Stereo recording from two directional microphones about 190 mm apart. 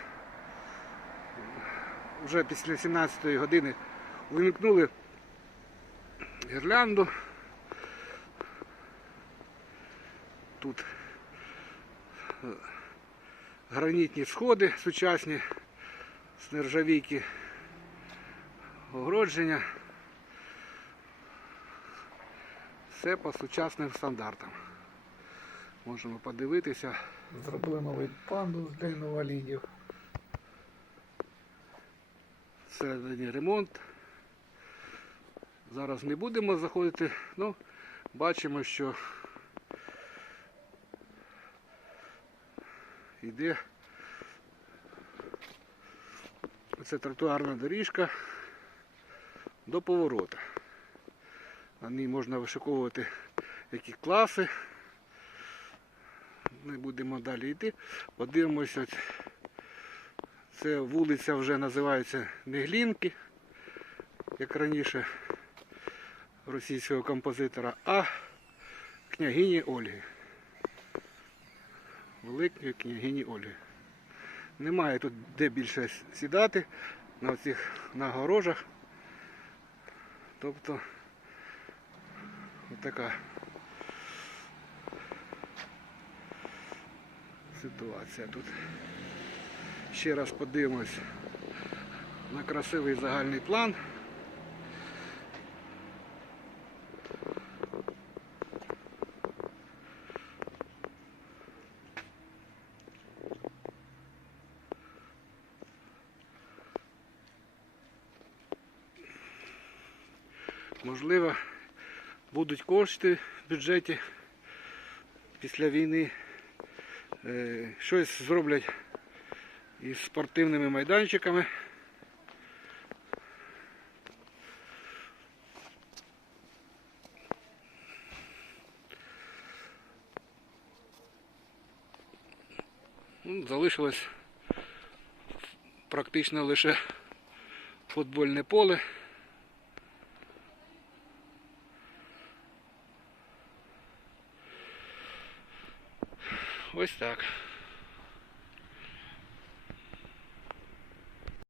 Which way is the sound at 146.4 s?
Centre (ahead or behind).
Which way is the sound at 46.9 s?
5° right (ahead or behind).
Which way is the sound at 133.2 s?
5° right (ahead or behind).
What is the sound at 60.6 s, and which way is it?
Speech, centre (ahead or behind).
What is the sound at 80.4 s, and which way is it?
Speech, 5° right (ahead or behind).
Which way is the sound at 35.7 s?
10° right (ahead or behind).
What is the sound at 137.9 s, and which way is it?
Speech, 5° right (ahead or behind).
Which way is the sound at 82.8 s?
5° right (ahead or behind).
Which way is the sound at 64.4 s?
Centre (ahead or behind).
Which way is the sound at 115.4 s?
Centre (ahead or behind).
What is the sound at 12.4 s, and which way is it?
Speech, 5° right (ahead or behind).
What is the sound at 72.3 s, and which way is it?
Speech, 5° right (ahead or behind).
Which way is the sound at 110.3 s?
5° right (ahead or behind).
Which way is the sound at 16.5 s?
Centre (ahead or behind).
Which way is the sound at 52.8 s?
Centre (ahead or behind).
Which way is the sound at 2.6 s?
5° right (ahead or behind).